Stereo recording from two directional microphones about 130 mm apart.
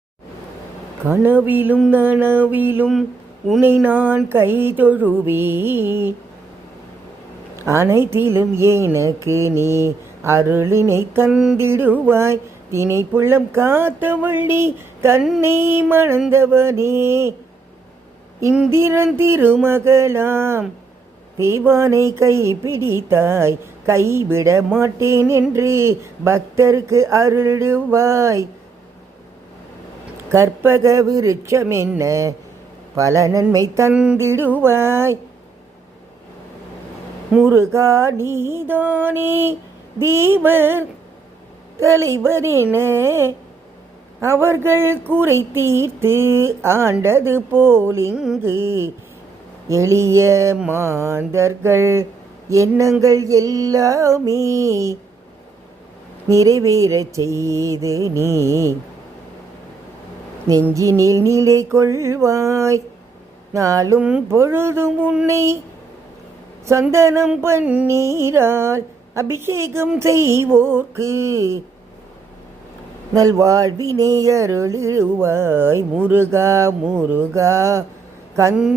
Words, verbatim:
கனவிலும் நனவிலும் உன்னை நான் கை தொழுவேன், அனைத்திலும் எனக்கு நீ அருளினை தந்திடுவாய். தினை புள்ளம் காத்தவள் நீ, தன்னை மணந்தவனே. இந்திரன் திருமகளாம் தேவானை கை பிடித்தாய், கைவிட மாட்டேன் என்று பக்தருக்கு அருளுவாய். கற்பக விருட்சம் என்ன பல நன்மை தந்திடுவாய். முருகா நீதானே தேவர் தலைவரென அவர்கள் குறை தீர்த்து ஆண்டது போலிங்கு எளிய மாந்தர்கள் எண்ணங்கள் எல்லாமே நிறைவேறச் செய்து நீ நெஞ்சினில் நிலை கொள்வாய். நாளும் பொழுதும் உன்னை சந்தனம் பன்னீரால் அபிஷேகம் செய்வோர்க்கு நல்வாழ்வினை அருளிடுவாய். முருகா முருகா கண்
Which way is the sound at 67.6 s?
10° right (ahead or behind).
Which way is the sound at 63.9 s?
10° right (ahead or behind).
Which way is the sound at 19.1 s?
20° right (ahead or behind).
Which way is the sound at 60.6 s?
25° right (ahead or behind).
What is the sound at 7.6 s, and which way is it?
Speech, 20° right (ahead or behind).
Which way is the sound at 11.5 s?
20° right (ahead or behind).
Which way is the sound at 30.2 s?
20° right (ahead or behind).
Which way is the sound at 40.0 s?
20° right (ahead or behind).